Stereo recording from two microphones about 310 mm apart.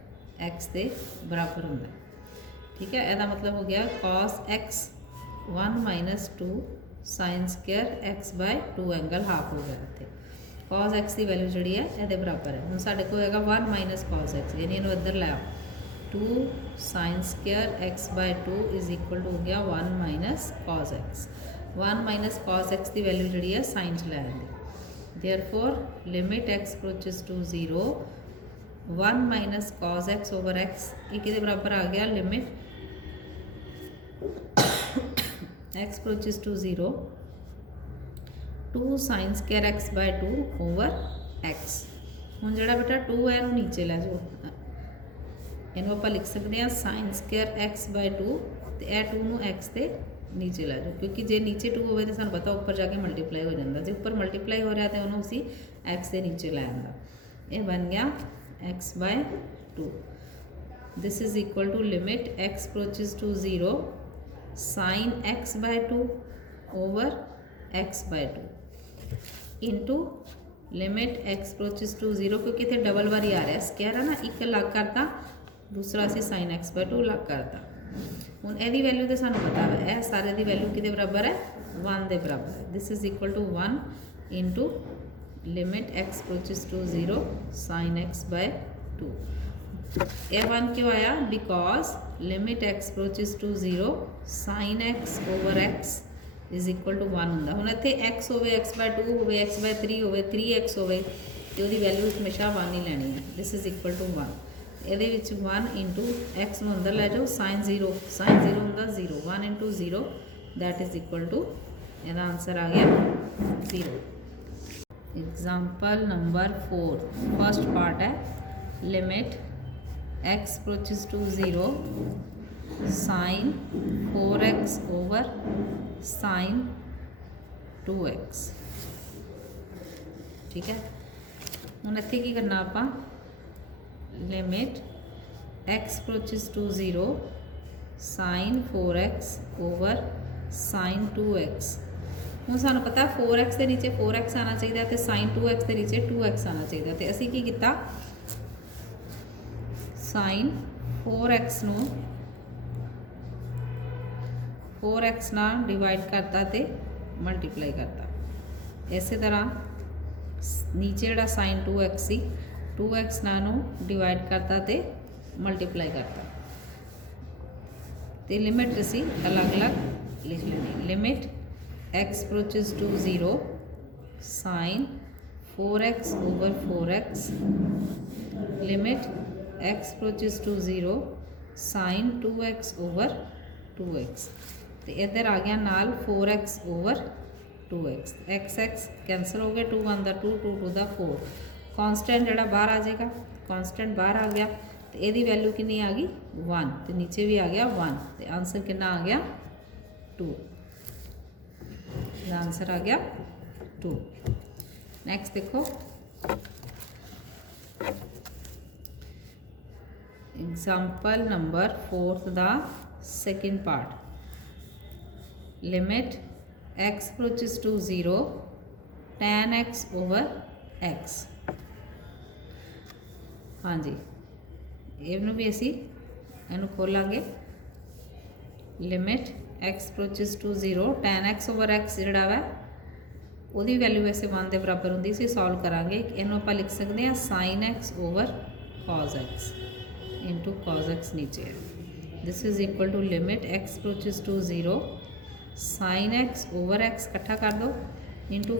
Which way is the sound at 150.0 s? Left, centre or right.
Right.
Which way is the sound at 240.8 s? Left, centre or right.
Right.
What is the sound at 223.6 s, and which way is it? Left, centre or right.
Speech, right.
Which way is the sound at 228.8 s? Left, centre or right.
Right.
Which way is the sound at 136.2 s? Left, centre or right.
Right.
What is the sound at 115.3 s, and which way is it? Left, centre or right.
Speech, right.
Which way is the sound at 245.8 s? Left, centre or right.
Right.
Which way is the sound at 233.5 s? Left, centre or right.
Right.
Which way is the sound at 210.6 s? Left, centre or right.
Right.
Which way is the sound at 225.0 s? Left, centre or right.
Right.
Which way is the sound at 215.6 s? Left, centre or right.
Right.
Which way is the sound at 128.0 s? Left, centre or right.
Right.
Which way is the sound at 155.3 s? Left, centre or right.
Right.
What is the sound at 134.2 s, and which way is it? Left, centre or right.
Speech, right.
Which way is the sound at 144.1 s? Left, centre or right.
Right.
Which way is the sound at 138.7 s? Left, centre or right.
Right.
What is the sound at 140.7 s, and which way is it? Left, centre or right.
A woman's voice, right.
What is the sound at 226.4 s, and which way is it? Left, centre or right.
A man's voice, right.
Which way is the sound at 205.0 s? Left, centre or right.
Right.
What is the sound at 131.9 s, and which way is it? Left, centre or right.
Speech, right.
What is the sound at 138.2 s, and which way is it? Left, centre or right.
A woman's voice, right.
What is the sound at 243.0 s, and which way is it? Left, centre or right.
A woman's voice, right.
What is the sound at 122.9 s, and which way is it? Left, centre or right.
Speech, right.